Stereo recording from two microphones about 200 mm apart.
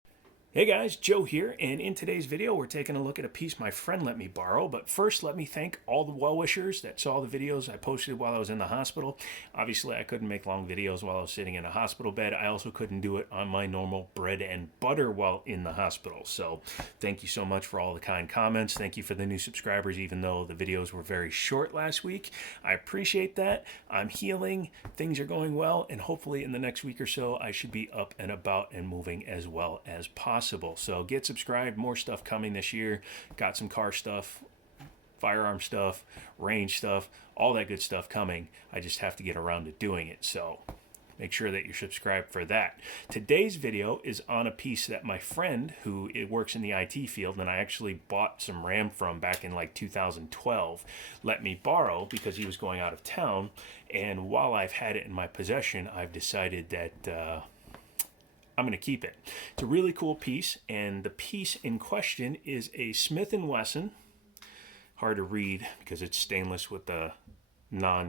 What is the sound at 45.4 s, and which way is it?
Speech, 40° right (ahead or behind).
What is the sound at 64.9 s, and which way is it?
Speech, 45° right (ahead or behind).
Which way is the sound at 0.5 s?
35° right (ahead or behind).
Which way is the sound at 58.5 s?
40° right (ahead or behind).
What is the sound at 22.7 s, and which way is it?
Speech, 50° right (ahead or behind).